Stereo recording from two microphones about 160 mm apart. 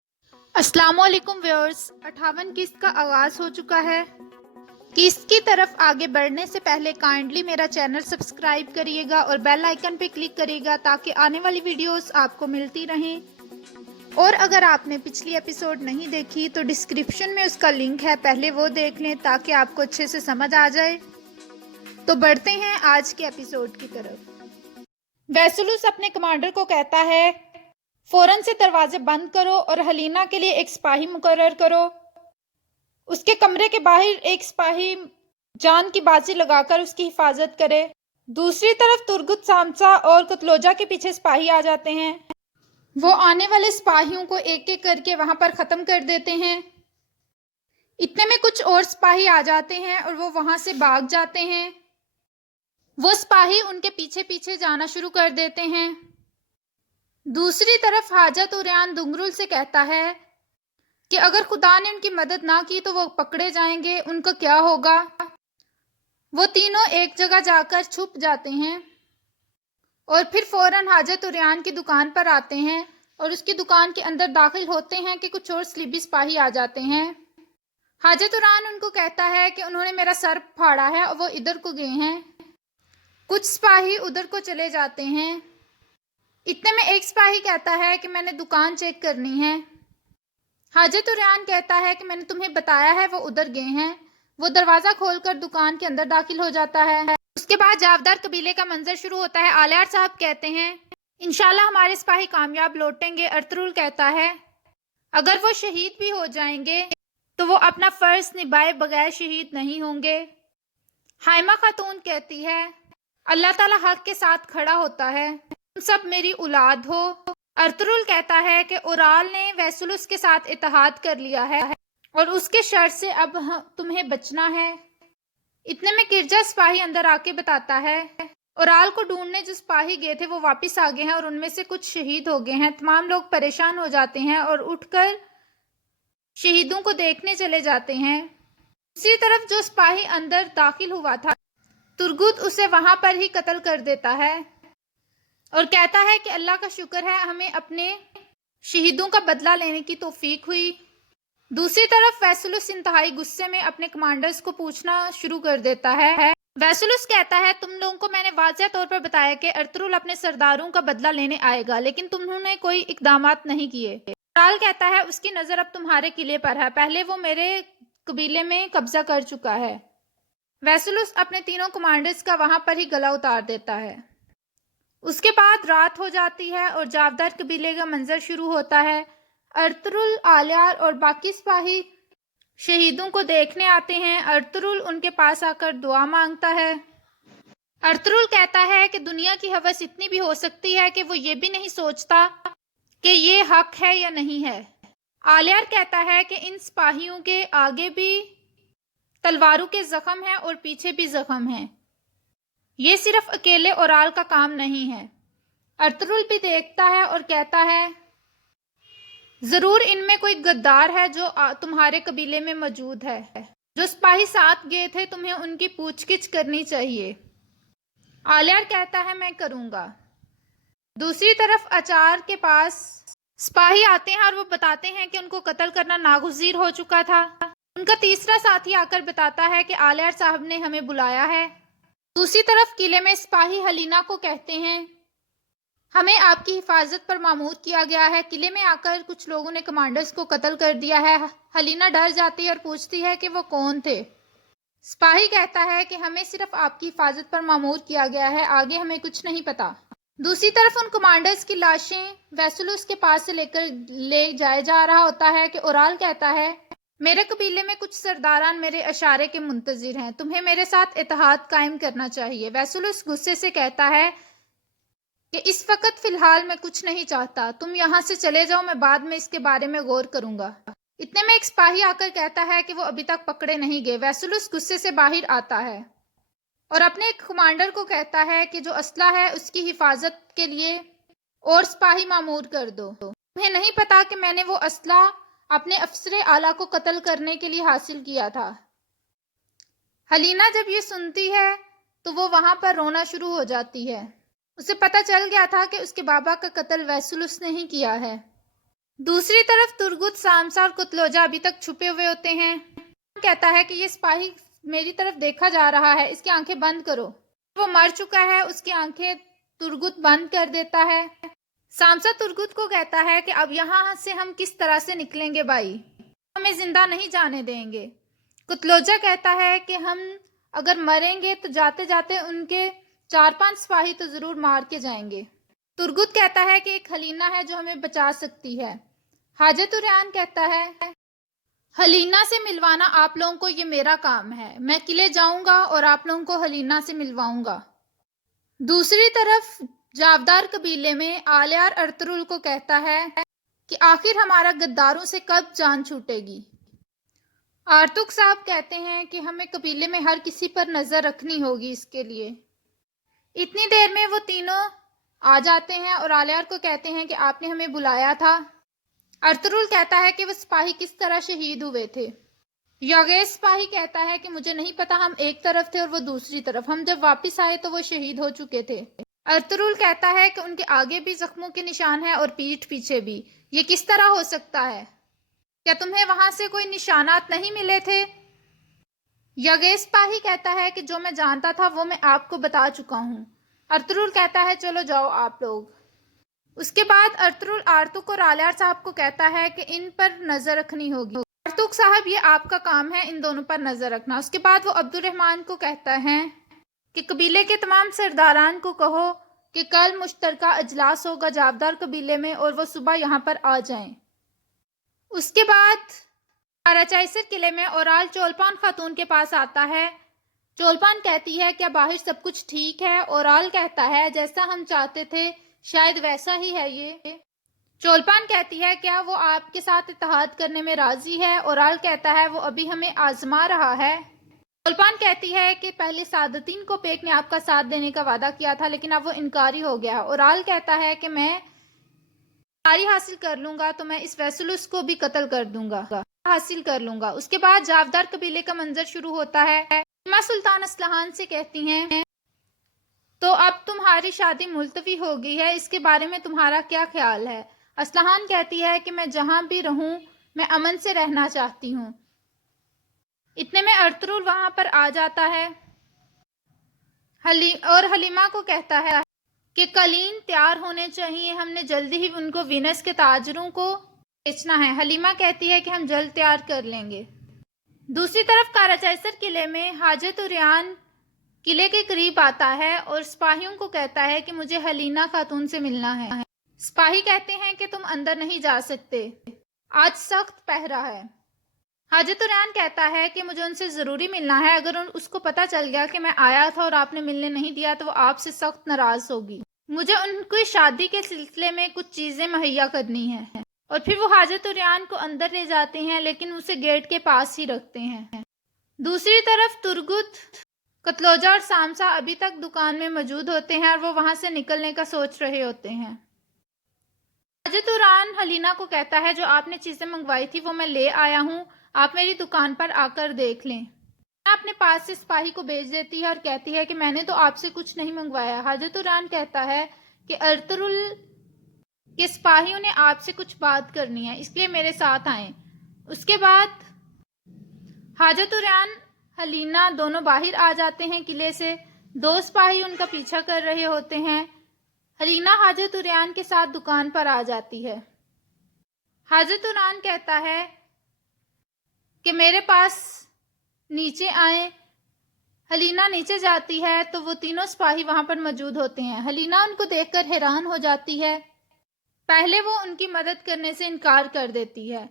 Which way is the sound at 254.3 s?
30° right (ahead or behind).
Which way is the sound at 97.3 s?
50° right (ahead or behind).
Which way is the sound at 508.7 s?
20° right (ahead or behind).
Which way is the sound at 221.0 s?
25° right (ahead or behind).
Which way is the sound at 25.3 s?
45° right (ahead or behind).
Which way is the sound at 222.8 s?
30° right (ahead or behind).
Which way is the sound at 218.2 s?
30° right (ahead or behind).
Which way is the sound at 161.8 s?
35° right (ahead or behind).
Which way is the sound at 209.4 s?
30° right (ahead or behind).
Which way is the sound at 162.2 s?
20° right (ahead or behind).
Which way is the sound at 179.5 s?
15° right (ahead or behind).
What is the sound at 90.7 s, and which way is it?
A woman's voice, 30° right (ahead or behind).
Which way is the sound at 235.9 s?
35° right (ahead or behind).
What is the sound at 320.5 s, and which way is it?
Speech, 25° right (ahead or behind).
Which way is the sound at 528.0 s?
15° right (ahead or behind).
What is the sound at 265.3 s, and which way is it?
A woman's voice, 30° right (ahead or behind).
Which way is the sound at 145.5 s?
35° right (ahead or behind).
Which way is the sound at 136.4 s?
30° right (ahead or behind).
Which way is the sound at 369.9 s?
25° right (ahead or behind).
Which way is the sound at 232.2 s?
35° right (ahead or behind).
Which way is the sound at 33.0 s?
40° right (ahead or behind).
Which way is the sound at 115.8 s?
35° right (ahead or behind).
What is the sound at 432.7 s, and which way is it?
A woman's voice, 30° right (ahead or behind).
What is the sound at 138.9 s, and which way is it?
A woman's voice, 30° right (ahead or behind).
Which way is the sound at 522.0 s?
20° right (ahead or behind).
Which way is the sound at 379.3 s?
25° right (ahead or behind).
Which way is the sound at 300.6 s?
25° right (ahead or behind).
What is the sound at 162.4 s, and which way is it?
A woman's voice, 35° right (ahead or behind).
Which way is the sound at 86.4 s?
25° right (ahead or behind).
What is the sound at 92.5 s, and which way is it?
A woman's voice, 30° right (ahead or behind).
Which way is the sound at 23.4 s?
50° right (ahead or behind).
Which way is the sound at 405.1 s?
30° right (ahead or behind).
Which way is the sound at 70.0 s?
25° right (ahead or behind).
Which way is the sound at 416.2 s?
30° right (ahead or behind).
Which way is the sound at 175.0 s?
30° right (ahead or behind).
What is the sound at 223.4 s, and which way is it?
A woman's voice, 45° right (ahead or behind).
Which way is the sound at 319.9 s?
10° right (ahead or behind).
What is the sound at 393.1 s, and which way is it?
A woman's voice, 25° right (ahead or behind).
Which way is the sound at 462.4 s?
15° right (ahead or behind).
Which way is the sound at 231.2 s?
35° right (ahead or behind).